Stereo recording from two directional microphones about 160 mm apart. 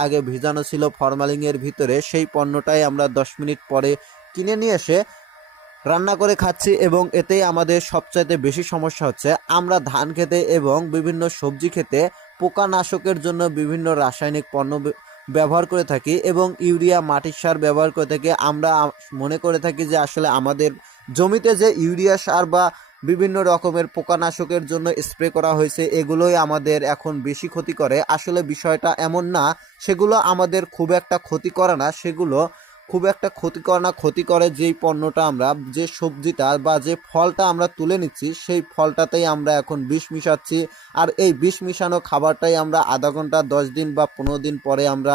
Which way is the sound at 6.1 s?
45° right (ahead or behind).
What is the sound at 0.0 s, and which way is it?
Speech, 35° right (ahead or behind).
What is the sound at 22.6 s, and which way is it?
A man's voice, 25° right (ahead or behind).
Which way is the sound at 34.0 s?
45° right (ahead or behind).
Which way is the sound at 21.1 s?
30° right (ahead or behind).